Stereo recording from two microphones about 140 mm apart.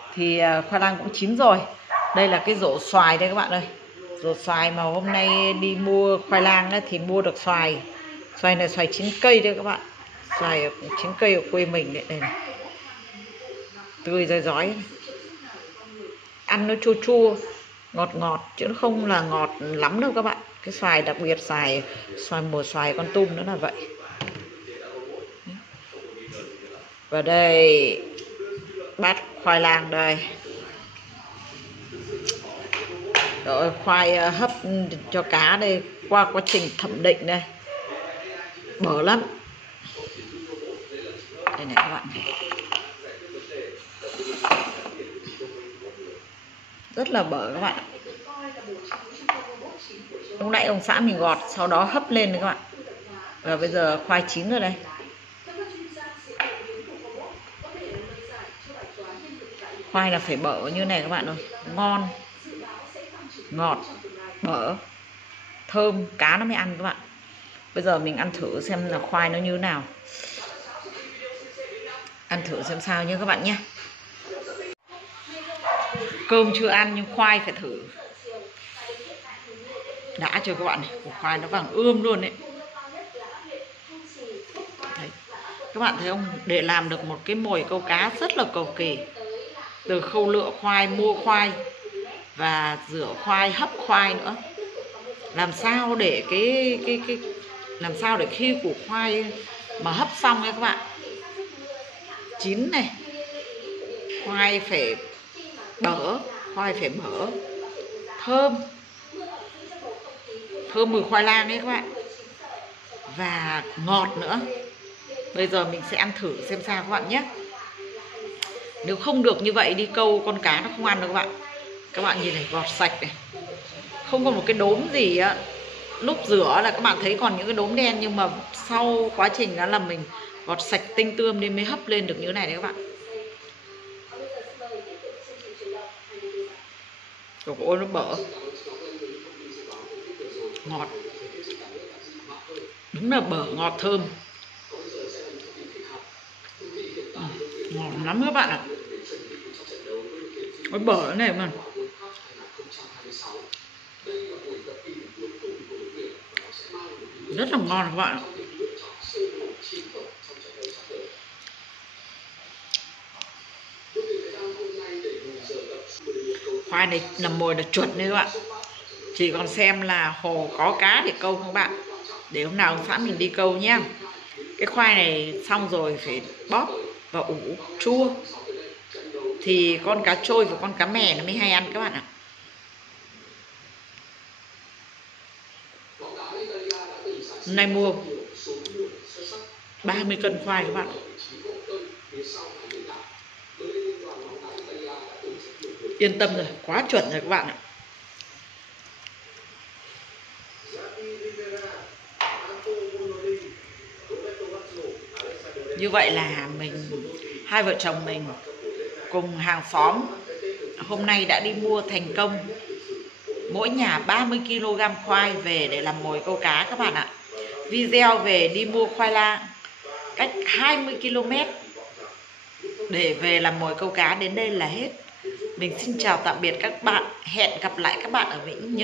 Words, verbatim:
Thì khoai lang cũng chín rồi. Đây là cái rổ xoài đây các bạn ơi. Rổ xoài mà hôm nay đi mua khoai lang ấy, thì mua được xoài. Xoài này xoài chín cây đây các bạn. Xoài chín cây ở quê mình đấy. Đây này. Tươi roi rói. Ăn nó chua chua, ngọt ngọt chứ không là ngọt lắm đâu các bạn. Cái xoài đặc biệt xoài xoài mùa xoài Kon Tum nó là vậy. Và đây bát khoai lang đây. Rồi khoai hấp cho cá đây, qua quá trình thẩm định đây. Bở lắm. Đây này các bạn. Rất là bở các bạn. Lúc nãy ông xã mình gọt, sau đó hấp lên các bạn. Và bây giờ khoai chín rồi đây. Khoai là phải bở như này các bạn ơi. Ngon, ngọt, bở, thơm, cá nó mới ăn các bạn. Bây giờ mình ăn thử xem là khoai nó như thế nào. Ăn thử xem sao nhé các bạn nhé. Cơm chưa ăn nhưng khoai phải thử. Đã chưa các bạn này. Củ khoai nó vàng ươm luôn đấy. Đấy. Các bạn thấy không? Để làm được một cái mồi câu cá rất là cầu kỳ. Từ khâu lựa khoai, mua khoai và rửa khoai, hấp khoai nữa. Làm sao để cái cái cái làm sao để khi củ khoai mà hấp xong nha các bạn, chín này, khoai phải bở, khoai phải bở, thơm, thơm mùi khoai lang đấy các bạn, và ngọt nữa. Bây giờ mình sẽ ăn thử xem sao các bạn nhé. Nếu không được như vậy đi câu con cá nó không ăn đâu các bạn. Các bạn nhìn này, gọt sạch này, không còn một cái đốm gì á. Lúc rửa là các bạn thấy còn những cái đốm đen, nhưng mà sau quá trình đó là mình gọt sạch tinh tươm nên mới hấp lên được như thế này đấy các bạn. Ôi nó bở, ngọt, đúng là bở, ngọt, thơm, ừ, ngọt lắm các bạn ạ. Ôi bở cái này mà rất là ngon các bạn ạ. Khoai này nằm mồi là chuẩn đấy các bạn. Chỉ còn xem là hồ có cá để câu các bạn. Để hôm nào ông xã mình đi câu nhé. Cái khoai này xong rồi phải bóp và ủ chua. Thì con cá trôi và con cá mè nó mới hay ăn các bạn ạ. Hôm nay mua ba mươi cân khoai các bạn. Yên tâm rồi, quá chuẩn rồi các bạn ạ. Như vậy là mình, hai vợ chồng mình cùng hàng xóm hôm nay đã đi mua thành công mỗi nhà ba mươi ki lô gam khoai về để làm mồi câu cá các bạn ạ. Video về đi mua khoai lang cách hai mươi ki lô mét để về làm mồi câu cá đến đây là hết. Mình xin chào tạm biệt các bạn. Hẹn gặp lại các bạn ở những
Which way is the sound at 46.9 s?
20° left (ahead or behind).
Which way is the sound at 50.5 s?
15° left (ahead or behind).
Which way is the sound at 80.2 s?
Centre (ahead or behind).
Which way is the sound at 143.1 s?
10° left (ahead or behind).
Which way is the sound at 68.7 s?
15° left (ahead or behind).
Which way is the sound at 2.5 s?
35° left (ahead or behind).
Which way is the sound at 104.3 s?
5° left (ahead or behind).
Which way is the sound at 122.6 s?
10° left (ahead or behind).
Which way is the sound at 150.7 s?
Centre (ahead or behind).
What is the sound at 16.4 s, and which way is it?
Speech, 20° left (ahead or behind).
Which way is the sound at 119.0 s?
10° left (ahead or behind).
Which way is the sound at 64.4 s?
15° left (ahead or behind).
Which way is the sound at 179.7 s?
10° left (ahead or behind).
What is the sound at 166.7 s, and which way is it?
A man's voice, 5° left (ahead or behind).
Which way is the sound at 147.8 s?
5° left (ahead or behind).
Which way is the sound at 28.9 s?
15° left (ahead or behind).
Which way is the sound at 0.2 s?
30° left (ahead or behind).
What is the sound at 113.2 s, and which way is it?
A woman's voice, 5° left (ahead or behind).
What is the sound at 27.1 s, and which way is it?
Speech, 30° left (ahead or behind).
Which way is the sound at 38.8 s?
25° left (ahead or behind).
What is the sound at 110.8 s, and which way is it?
A woman's voice, 10° left (ahead or behind).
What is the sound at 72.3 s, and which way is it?
A woman's voice, 20° left (ahead or behind).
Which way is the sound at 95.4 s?
5° left (ahead or behind).